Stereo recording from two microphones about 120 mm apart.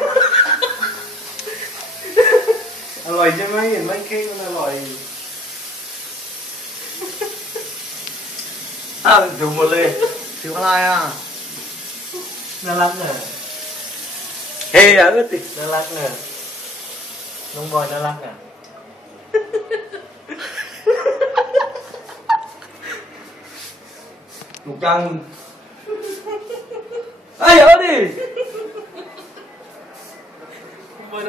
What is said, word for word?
อร่อยใช่ไหมเห็นไหมเค้กมันอร่อยอ้าวถูกหมดเลยถืออะไรอ่ะน่ารักเนี่ยเฮ้ยอ่ะก็ติดน่ารักเนี่ยน้องบอยน่ารักอ่ะถูกจังเฮ้ยเอาดิ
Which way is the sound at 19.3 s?
Centre (ahead or behind).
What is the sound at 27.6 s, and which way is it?
A man's voice, 15° right (ahead or behind).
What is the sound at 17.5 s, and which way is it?
Speech, centre (ahead or behind).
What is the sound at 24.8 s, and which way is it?
Speech, 5° right (ahead or behind).